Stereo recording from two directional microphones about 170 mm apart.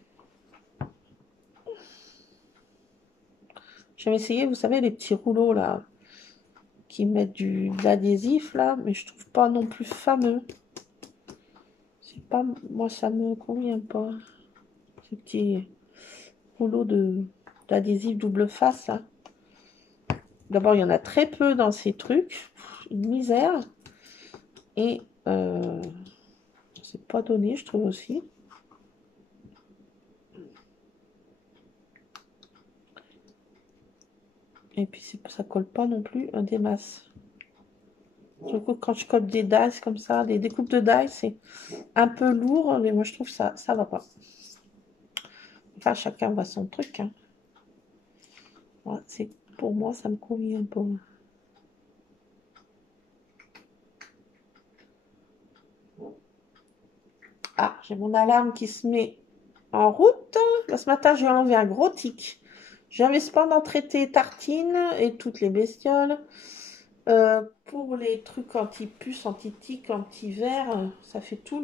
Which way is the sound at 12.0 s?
15° right (ahead or behind).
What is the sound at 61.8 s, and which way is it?
Speech, 15° right (ahead or behind).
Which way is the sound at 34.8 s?
10° right (ahead or behind).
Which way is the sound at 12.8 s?
15° right (ahead or behind).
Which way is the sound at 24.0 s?
15° right (ahead or behind).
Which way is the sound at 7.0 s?
15° right (ahead or behind).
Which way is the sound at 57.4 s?
15° right (ahead or behind).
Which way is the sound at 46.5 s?
15° right (ahead or behind).